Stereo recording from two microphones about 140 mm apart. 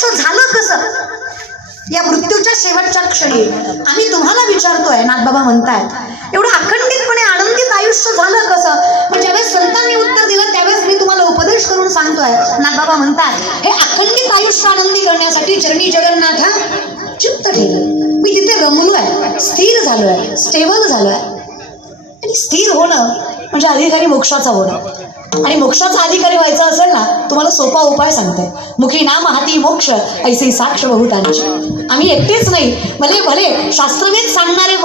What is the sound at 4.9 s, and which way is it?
Speech, 30° left (ahead or behind).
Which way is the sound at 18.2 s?
90° left.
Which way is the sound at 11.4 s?
35° right (ahead or behind).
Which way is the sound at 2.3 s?
35° left (ahead or behind).